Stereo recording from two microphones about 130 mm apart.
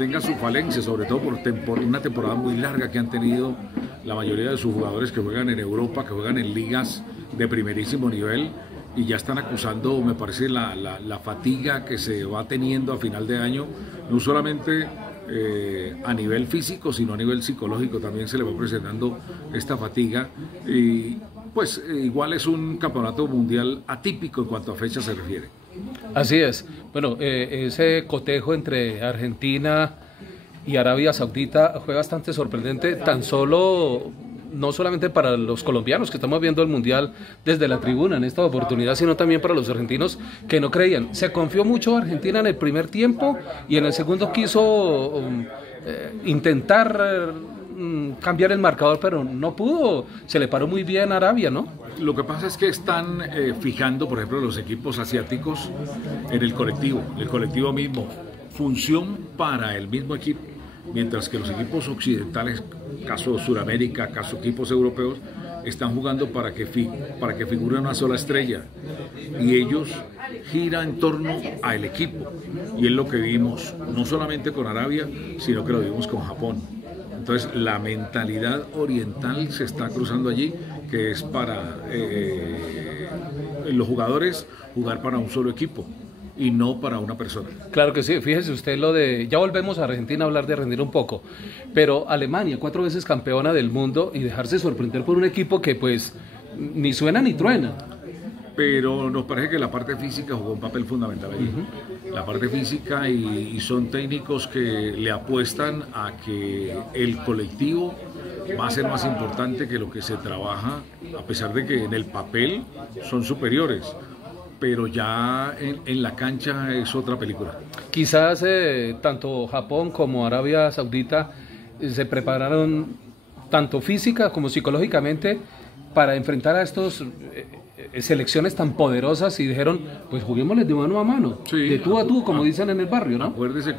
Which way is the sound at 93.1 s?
15° left (ahead or behind).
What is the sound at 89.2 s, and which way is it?
Speech, 5° left (ahead or behind).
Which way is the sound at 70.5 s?
30° right (ahead or behind).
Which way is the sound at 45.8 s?
10° left (ahead or behind).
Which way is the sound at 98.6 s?
35° right (ahead or behind).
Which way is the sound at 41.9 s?
Centre (ahead or behind).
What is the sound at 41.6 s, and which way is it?
A man's voice, 15° left (ahead or behind).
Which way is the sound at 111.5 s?
30° right (ahead or behind).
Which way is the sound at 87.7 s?
20° left (ahead or behind).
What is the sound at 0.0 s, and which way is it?
Speech, 25° right (ahead or behind).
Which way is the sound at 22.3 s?
35° right (ahead or behind).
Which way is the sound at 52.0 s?
35° right (ahead or behind).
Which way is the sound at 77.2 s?
25° right (ahead or behind).